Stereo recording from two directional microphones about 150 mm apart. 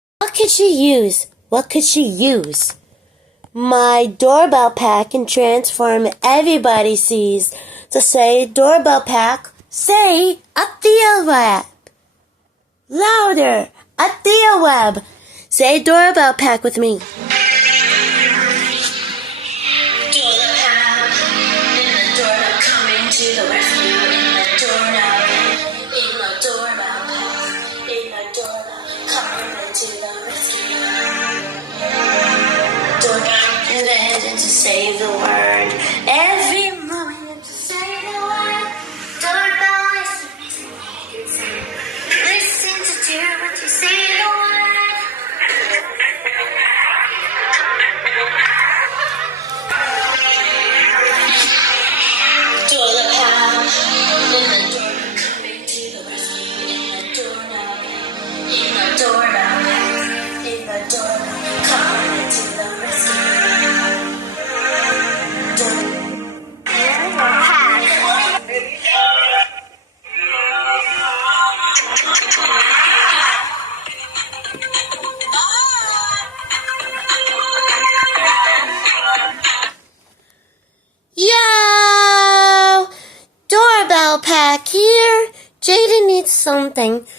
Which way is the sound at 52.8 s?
40° right (ahead or behind).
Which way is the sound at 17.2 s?
90° right.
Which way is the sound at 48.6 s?
15° right (ahead or behind).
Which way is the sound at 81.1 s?
10° left (ahead or behind).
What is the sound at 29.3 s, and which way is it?
Music, 15° right (ahead or behind).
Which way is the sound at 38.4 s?
5° left (ahead or behind).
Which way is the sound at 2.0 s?
15° right (ahead or behind).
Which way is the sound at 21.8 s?
80° right.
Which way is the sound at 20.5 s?
85° right.